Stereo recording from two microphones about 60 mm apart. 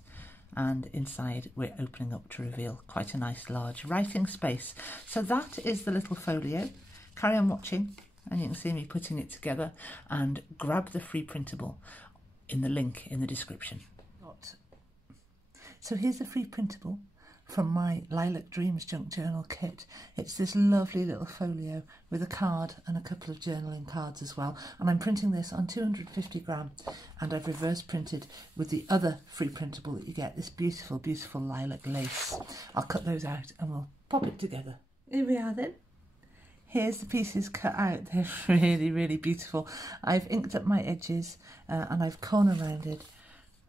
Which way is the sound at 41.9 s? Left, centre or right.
Right.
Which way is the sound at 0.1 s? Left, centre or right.
Left.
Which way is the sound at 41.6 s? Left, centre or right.
Right.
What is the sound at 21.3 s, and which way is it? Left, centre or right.
Speech, right.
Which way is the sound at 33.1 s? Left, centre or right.
Right.